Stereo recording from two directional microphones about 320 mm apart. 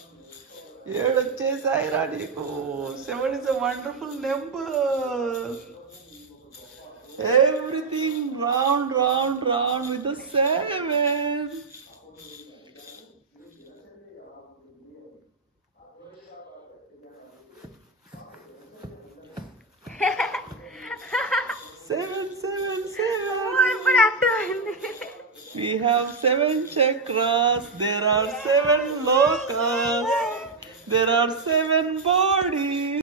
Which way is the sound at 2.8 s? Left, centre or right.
Centre.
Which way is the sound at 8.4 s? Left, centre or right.
Centre.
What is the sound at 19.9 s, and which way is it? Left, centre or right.
Laughter, centre.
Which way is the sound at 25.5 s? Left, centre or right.
Centre.